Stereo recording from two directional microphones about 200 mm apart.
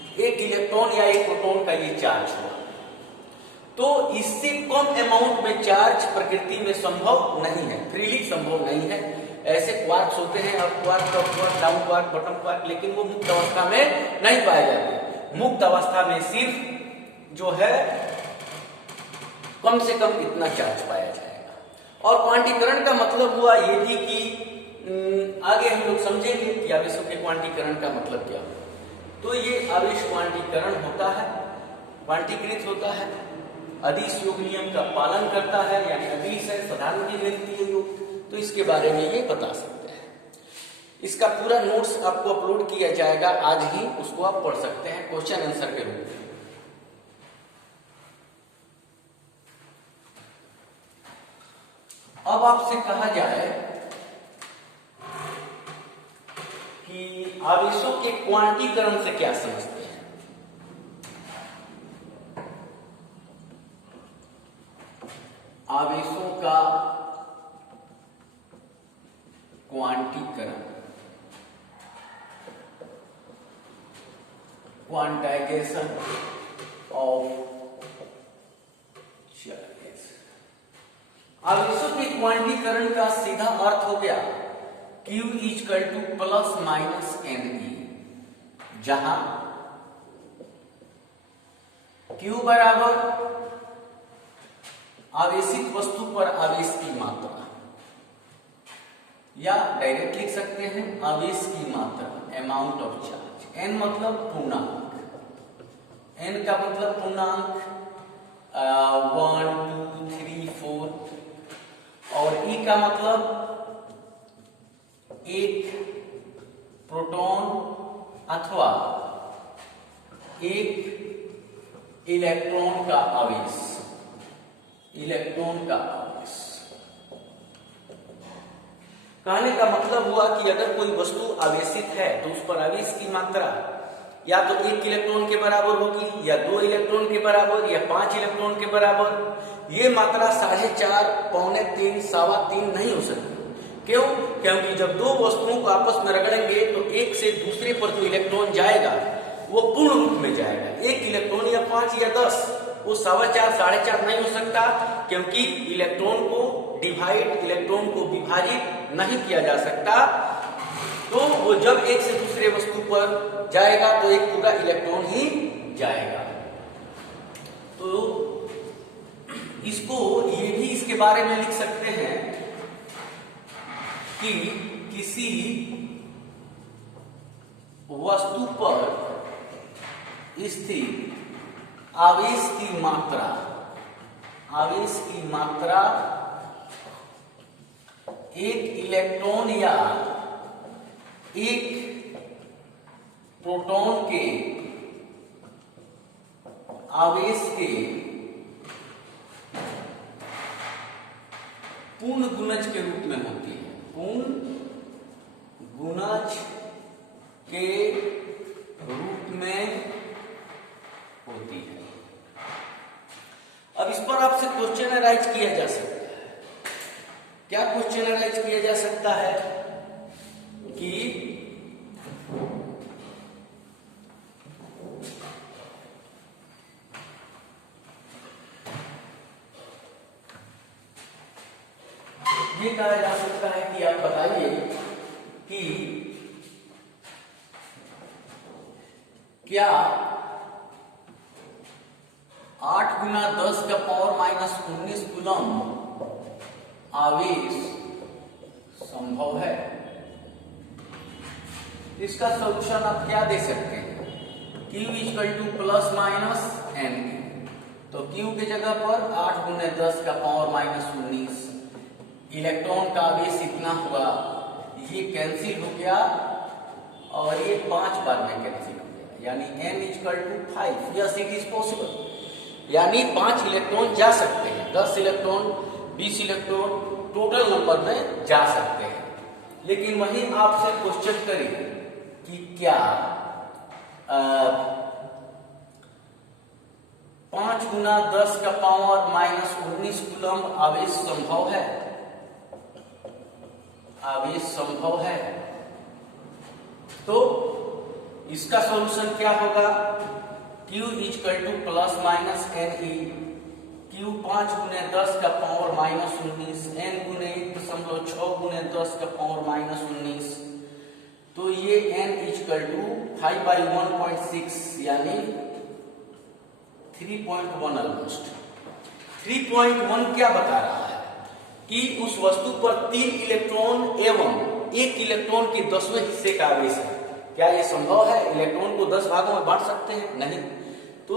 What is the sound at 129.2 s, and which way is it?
Speech, 10° left (ahead or behind).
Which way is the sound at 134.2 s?
20° left (ahead or behind).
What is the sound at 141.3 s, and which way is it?
Speech, 15° left (ahead or behind).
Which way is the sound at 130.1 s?
20° left (ahead or behind).